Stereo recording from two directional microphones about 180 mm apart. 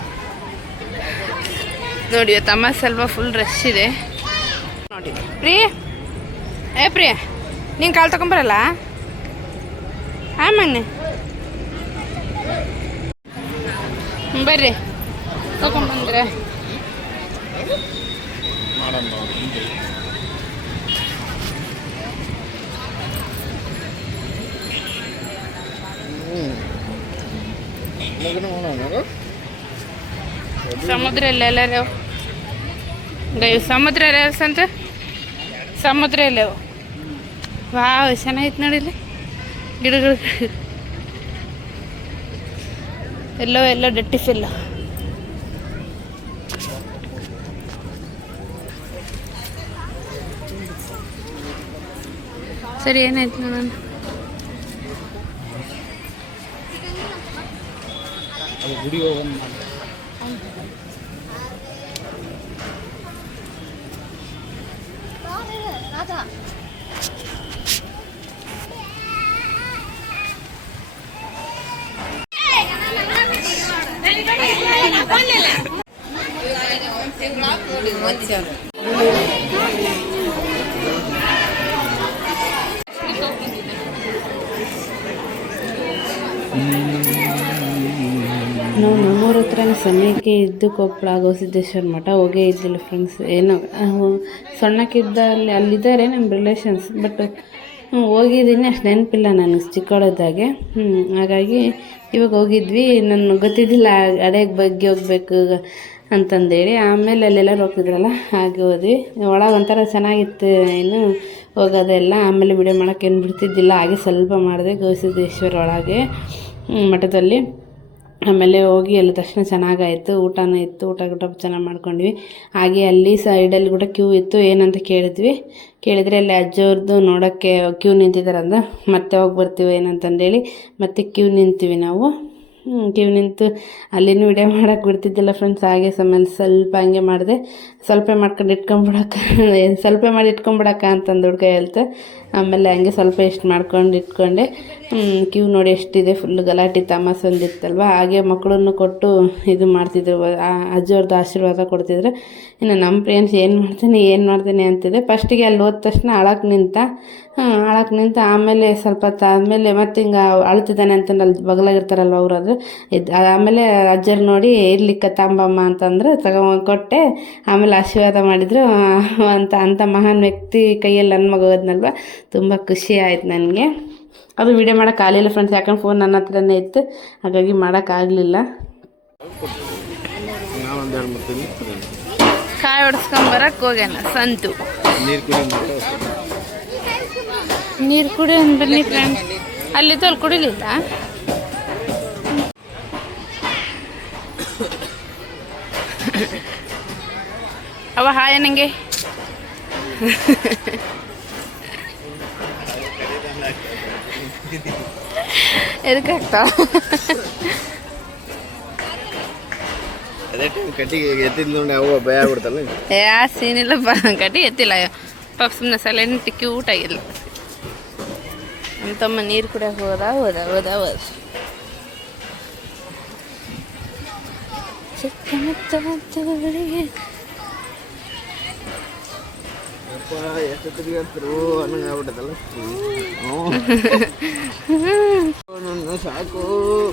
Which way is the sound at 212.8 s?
5° right (ahead or behind).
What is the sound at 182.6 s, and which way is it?
Speech, 20° right (ahead or behind).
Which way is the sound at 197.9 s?
10° right (ahead or behind).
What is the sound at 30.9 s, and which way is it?
A woman's voice, centre (ahead or behind).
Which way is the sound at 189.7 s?
10° right (ahead or behind).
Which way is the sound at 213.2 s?
10° right (ahead or behind).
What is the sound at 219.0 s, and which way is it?
Speech, 10° right (ahead or behind).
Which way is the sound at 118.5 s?
35° left (ahead or behind).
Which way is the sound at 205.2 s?
Centre (ahead or behind).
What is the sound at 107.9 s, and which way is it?
A woman's voice, 40° left (ahead or behind).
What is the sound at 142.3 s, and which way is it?
A woman's voice, 40° left (ahead or behind).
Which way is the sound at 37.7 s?
5° right (ahead or behind).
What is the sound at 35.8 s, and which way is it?
A woman's voice, centre (ahead or behind).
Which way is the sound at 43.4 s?
5° left (ahead or behind).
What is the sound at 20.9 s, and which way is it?
Vehicle, 80° right.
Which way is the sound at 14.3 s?
15° right (ahead or behind).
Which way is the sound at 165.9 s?
40° left (ahead or behind).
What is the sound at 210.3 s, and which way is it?
Speech, 50° right (ahead or behind).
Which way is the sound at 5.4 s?
10° left (ahead or behind).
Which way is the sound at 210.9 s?
80° right.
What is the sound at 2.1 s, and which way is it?
Speech, centre (ahead or behind).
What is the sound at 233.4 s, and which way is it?
A woman's voice, centre (ahead or behind).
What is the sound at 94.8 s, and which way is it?
Speech, 50° left (ahead or behind).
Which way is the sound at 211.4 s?
40° right (ahead or behind).